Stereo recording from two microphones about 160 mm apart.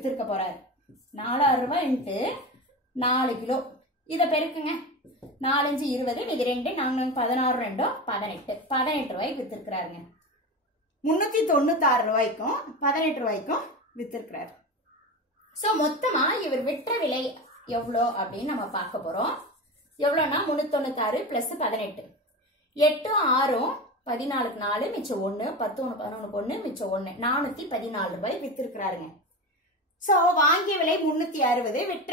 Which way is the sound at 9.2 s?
35° left (ahead or behind).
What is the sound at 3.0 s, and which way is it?
A woman's voice, 35° left (ahead or behind).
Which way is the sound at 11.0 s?
55° left (ahead or behind).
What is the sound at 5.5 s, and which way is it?
A woman's voice, 30° left (ahead or behind).